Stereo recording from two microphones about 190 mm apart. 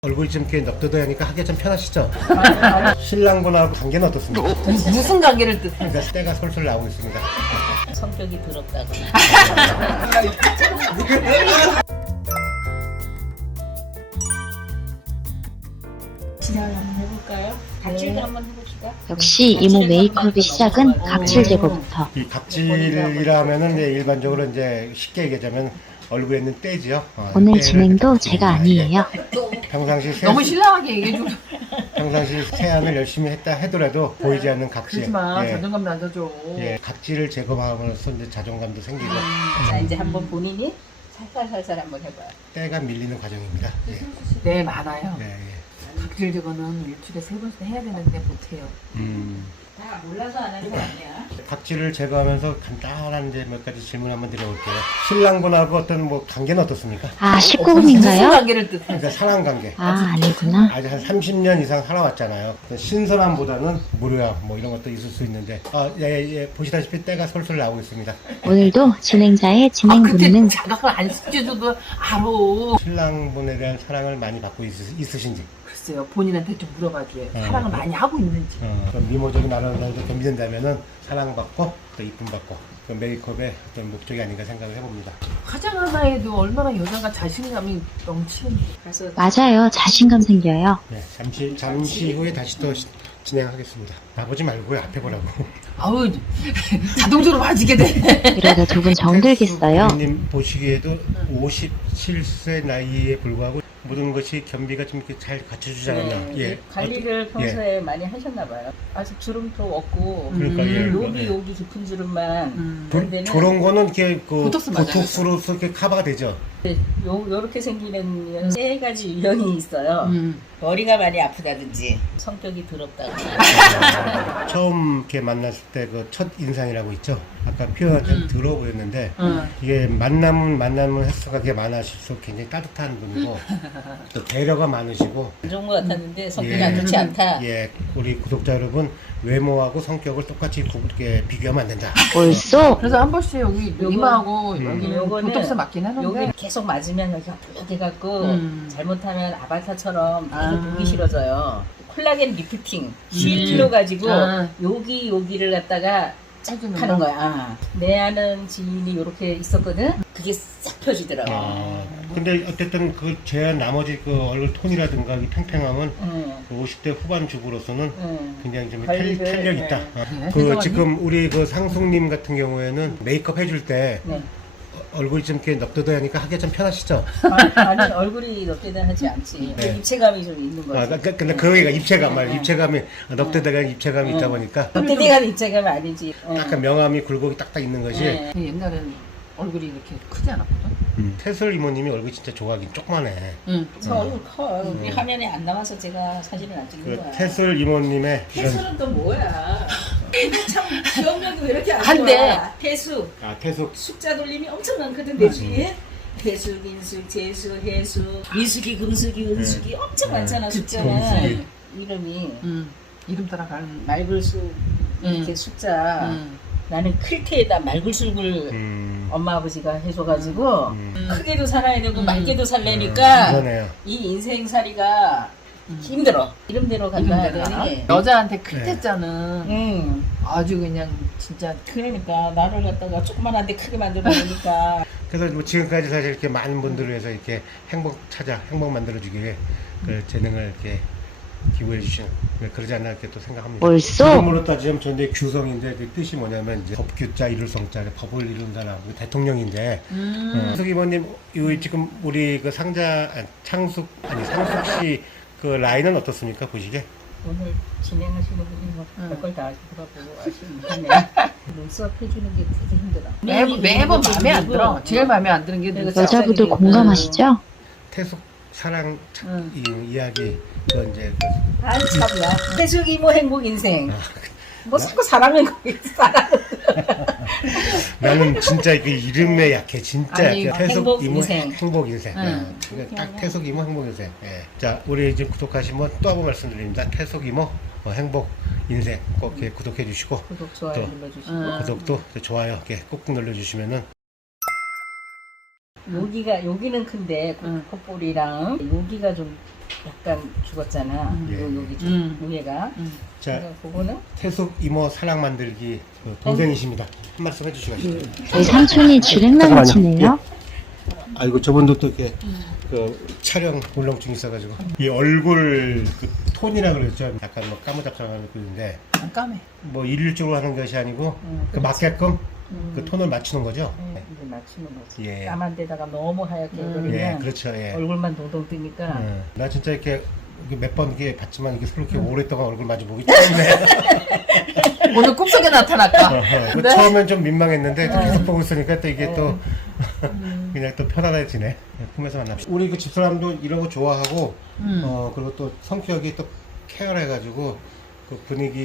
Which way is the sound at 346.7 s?
50° left (ahead or behind).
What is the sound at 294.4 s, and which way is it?
Ding, centre (ahead or behind).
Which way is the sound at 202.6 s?
55° left (ahead or behind).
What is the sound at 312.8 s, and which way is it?
Speech, 40° left (ahead or behind).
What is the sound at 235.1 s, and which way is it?
A man's voice, 60° left (ahead or behind).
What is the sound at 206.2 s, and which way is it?
Speech, 55° left (ahead or behind).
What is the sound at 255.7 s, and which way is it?
Speech, 45° left (ahead or behind).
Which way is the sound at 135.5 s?
30° left (ahead or behind).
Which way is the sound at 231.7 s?
35° left (ahead or behind).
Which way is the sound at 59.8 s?
Centre (ahead or behind).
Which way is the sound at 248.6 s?
60° left (ahead or behind).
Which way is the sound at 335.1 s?
15° right (ahead or behind).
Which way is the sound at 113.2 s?
55° left (ahead or behind).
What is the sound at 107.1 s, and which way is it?
Speech, 15° left (ahead or behind).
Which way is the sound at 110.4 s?
50° left (ahead or behind).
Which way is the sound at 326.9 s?
50° left (ahead or behind).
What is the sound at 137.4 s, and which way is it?
Speech, 45° left (ahead or behind).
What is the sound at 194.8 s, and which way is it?
A woman's voice, 30° left (ahead or behind).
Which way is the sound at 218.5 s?
55° left (ahead or behind).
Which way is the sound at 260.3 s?
5° right (ahead or behind).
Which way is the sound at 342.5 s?
35° left (ahead or behind).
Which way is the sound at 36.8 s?
45° left (ahead or behind).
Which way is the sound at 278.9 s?
55° left (ahead or behind).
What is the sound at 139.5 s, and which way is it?
Speech, 55° left (ahead or behind).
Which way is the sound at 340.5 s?
50° left (ahead or behind).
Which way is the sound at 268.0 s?
55° left (ahead or behind).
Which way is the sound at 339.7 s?
50° left (ahead or behind).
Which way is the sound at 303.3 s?
45° left (ahead or behind).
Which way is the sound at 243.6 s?
Centre (ahead or behind).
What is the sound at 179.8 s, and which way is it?
A woman's voice, 25° left (ahead or behind).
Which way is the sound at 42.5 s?
45° left (ahead or behind).